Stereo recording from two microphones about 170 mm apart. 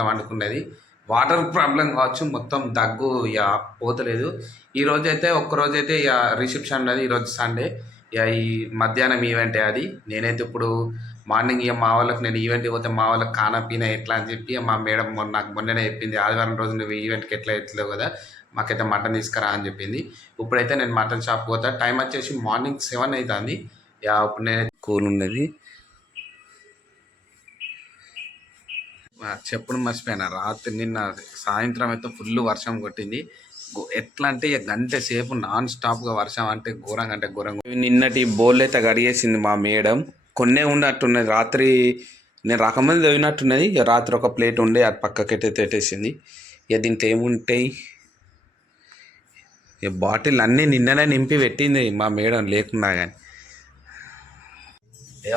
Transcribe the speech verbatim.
వండుకున్నది. Water problem కావచ్చు, మొత్తం దగ్గు ఇక పోతలేదు. ఈరోజు అయితే ఒక్కరోజు అయితే ఇక రిసెప్షన్ ఉన్నది. ఈరోజు సండే, ఇక ఈ మధ్యాహ్నం ఈవెంటే అది. నేనైతే ఇప్పుడు మార్నింగ్ ఇక మా వాళ్ళకి నేను ఈవెంట్కి పోతే మా వాళ్ళకి కానా పీనా ఎట్లా అని చెప్పి మా మేడం మొన్న నాకు మొన్ననే చెప్పింది, ఆదివారం రోజు నువ్వు ఈవెంట్కి ఎట్లా ఎట్లేవు కదా, మాకైతే మటన్ తీసుకురా అని చెప్పింది. ఇప్పుడైతే నేను మటన్ షాప్ పోతా. టైం వచ్చేసి మార్నింగ్ సెవెన్ అవుతుంది. ఇక ఇప్పుడు నేను కూల్ ఉన్నది. చెప్పుడు మర్చిపోయినా, రాత్రి నిన్న సాయంత్రం అయితే ఫుల్ వర్షం కొట్టింది. ఎట్లా అంటే ఇక గంట సేపు నాన్ స్టాప్గా వర్షం, అంటే ఘోరంగా అంటే ఘోరంగా. నిన్నటి బోల్ అయితే గడిగేసింది మా మేడం. కొన్నే ఉన్నట్టున్నది, రాత్రి నేను రాకముందు తవ్వినట్టున్నది. ఇక రాత్రి ఒక ప్లేట్ ఉండే అది పక్కకైతే పెట్టేసింది. ఇక దీంట్లో ఏముంటాయి, ఇక బాటిల్ అన్నీ నిన్ననే నింపి పెట్టింది మా మేడం లేకున్నా కానీ.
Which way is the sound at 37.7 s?
30° right (ahead or behind).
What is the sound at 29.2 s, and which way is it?
Speech, 5° right (ahead or behind).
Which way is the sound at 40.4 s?
15° right (ahead or behind).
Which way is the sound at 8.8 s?
5° right (ahead or behind).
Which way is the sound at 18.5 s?
5° right (ahead or behind).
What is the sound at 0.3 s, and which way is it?
Speech, 5° right (ahead or behind).